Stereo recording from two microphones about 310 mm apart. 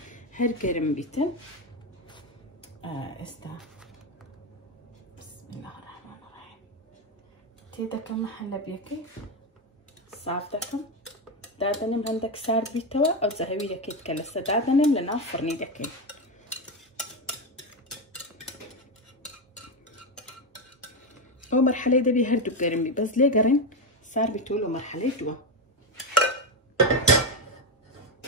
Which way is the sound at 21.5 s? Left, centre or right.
Left.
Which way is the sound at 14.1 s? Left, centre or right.
Left.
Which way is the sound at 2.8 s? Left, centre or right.
Centre.